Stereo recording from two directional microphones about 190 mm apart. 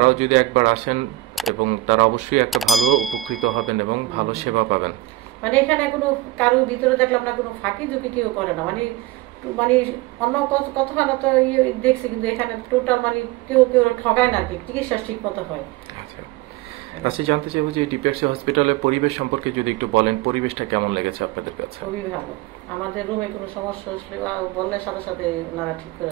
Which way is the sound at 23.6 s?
5° left (ahead or behind).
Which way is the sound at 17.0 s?
30° right (ahead or behind).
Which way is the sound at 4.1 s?
35° right (ahead or behind).